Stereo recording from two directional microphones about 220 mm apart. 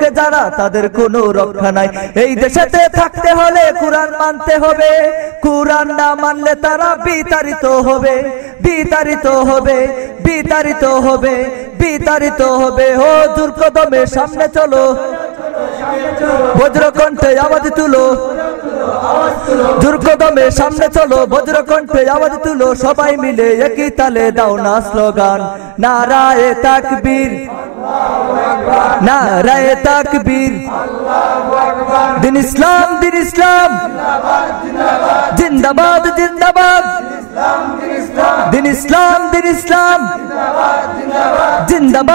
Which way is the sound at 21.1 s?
35° right (ahead or behind).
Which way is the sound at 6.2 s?
20° right (ahead or behind).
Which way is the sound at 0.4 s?
20° right (ahead or behind).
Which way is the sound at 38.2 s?
20° right (ahead or behind).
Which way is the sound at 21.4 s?
20° right (ahead or behind).